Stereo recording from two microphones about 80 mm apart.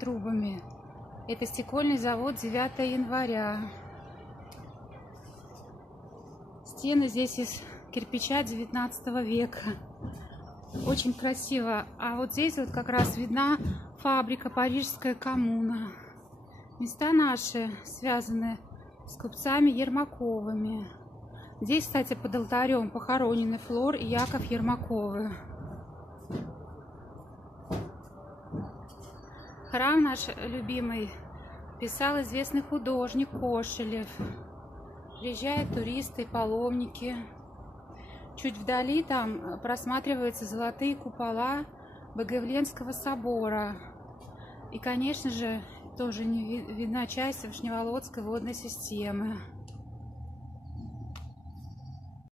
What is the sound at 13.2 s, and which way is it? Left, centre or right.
A woman's voice, left.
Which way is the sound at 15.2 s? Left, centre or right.
Centre.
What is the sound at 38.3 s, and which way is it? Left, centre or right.
A woman's voice, left.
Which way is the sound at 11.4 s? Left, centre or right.
Left.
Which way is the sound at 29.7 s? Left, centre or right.
Left.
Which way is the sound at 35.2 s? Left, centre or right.
Left.